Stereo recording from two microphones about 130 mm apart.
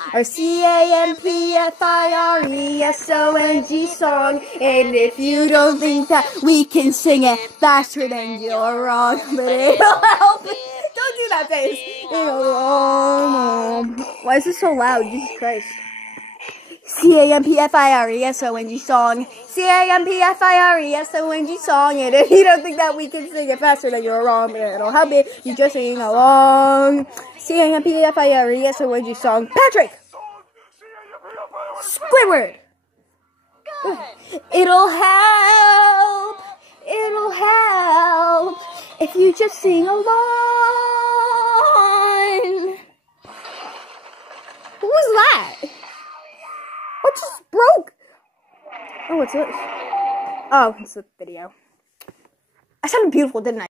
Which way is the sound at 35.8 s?
35° left (ahead or behind).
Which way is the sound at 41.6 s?
55° left (ahead or behind).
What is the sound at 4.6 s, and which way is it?
Music, 70° left (ahead or behind).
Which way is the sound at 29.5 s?
15° left (ahead or behind).